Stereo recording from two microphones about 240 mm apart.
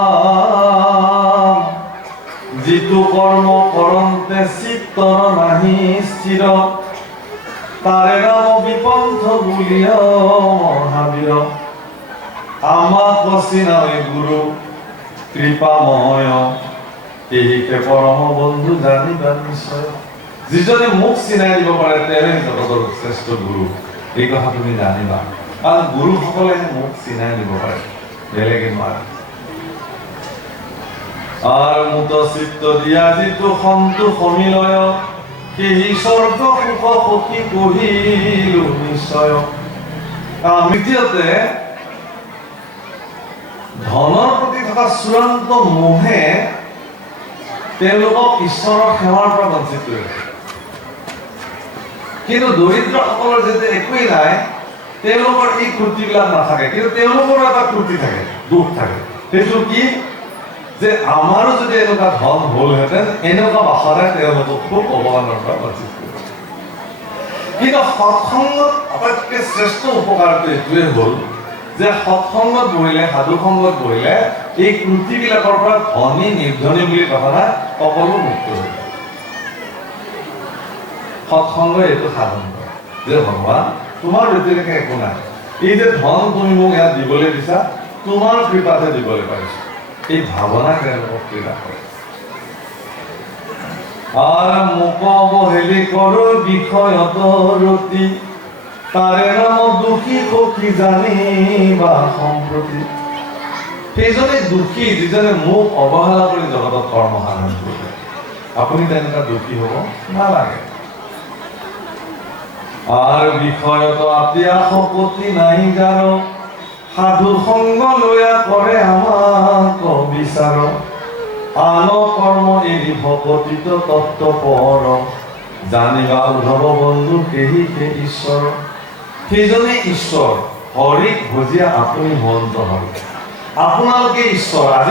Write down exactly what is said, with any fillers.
যিটো কৰ্ম কৰন্তে চিত্তৰ নাহি স্থিৰ তাৰে নাম বিপন্থ বুলিয়া মহাবীৰ আমাক চিনাই গুৰু কৃপাময় এইকে পৰম বন্ধু জানিবা নিশ্চয়। যিজনে মোক চিনাই দিব পাৰে তেওঁহে জগতৰ শ্ৰেষ্ঠ গুৰু, এই কথা তুমি জানিবা। কাৰণ গুৰুসকলে মোক চিনাই দিব পাৰে, বেলেগে নোৱাৰে। আর মুত চিত্ত দিয়া যিটো সন্তোষ মিলয় সেই স্বর্গ সুখ সখী কহিলো নিশ্চয়। দ্বিতীয়তে ধনৰ প্ৰতি থকা চূড়ান্ত মোহে তেওঁলোকক ঈশ্বৰৰ সেৱাৰ পৰা বঞ্চিত কৰি ৰাখে। কিন্তু দৰিদ্ৰসকলৰ যেতিয়া একোৱেই নাই তেওঁলোকৰ এই ক্ৰুটিবিলাক নাথাকে, কিন্তু তেওঁলোকৰ এটা ক্ৰুটি থাকে, দুখ থাকে। সেইটো কি যে আমাৰো যদি এনেকুৱা ধন হ'লহেঁতেন এনেকুৱা ভাষাৰে তেওঁলোকক খুব অৱমাননাৰ পৰা বঞ্চিত কৰিব। কিন্তু সৎসংগত আটাইতকৈ শ্ৰেষ্ঠ উপকাৰটো এইটোৱে হ'ল যে সৎসংগত বহিলে, সাধু সংগত বহিলে এই ক্ৰুটিবিলাকৰ পৰা ধনী নিৰ্ধনী বুলি কথা নাই, সকলো মুক্ত হৈ যায়। সৎসংগই এইটো সাধন কৰে যে ভগৱান তোমাৰ ব্যতিৰেকে একো নাই, এই যে ধন তুমি মোক ইয়াত দিবলৈ দিছা তোমাৰ কৃপাতে দিবলৈ পাৰিছো, এই ভাৱনা তেওঁলোকক ক্ৰীড়া কৰে। আর মোক অবহেলি কর বিষয়ত রতি তাৰে নাম দুখী সখী জানিবা সম্প্ৰতি। সেইজনে দুখী যিজনে মোক অৱহেলা কৰি জগতত কৰ্ম সাধন কৰিলে। আপুনি তেনেকুৱা দুখী হ'ব নালাগে। আর বিষয়ত আতিয়া শপতি নাই যাৰ সাধু সংগ লয়া কৰে আমাক বিচাৰ আন কৰ্ম এৰি ভকতিত তত্ত্ব পৰ জানিবা উদ্ধৱ বন্ধু কেহি কে ঈশ্বৰ। সেইজনে ঈশ্বৰ, হৰিক ভজিয়া আপুনি মন্ত্ৰ হয়। আপোনালোকে ঈশ্বৰ।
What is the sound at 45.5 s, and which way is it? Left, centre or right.
Music, left.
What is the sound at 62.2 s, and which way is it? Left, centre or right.
Music, left.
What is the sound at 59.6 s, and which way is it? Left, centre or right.
A man's voice, centre.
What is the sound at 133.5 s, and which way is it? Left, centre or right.
Music, centre.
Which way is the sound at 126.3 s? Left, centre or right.
Left.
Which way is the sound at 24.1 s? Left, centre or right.
Centre.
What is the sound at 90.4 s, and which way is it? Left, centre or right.
Mantra, left.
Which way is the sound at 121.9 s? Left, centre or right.
Left.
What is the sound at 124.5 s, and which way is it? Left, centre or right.
Speech, left.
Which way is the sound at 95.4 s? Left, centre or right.
Centre.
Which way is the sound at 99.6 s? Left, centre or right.
Left.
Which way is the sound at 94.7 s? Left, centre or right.
Left.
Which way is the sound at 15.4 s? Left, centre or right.
Centre.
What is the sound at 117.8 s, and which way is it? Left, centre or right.
Music, centre.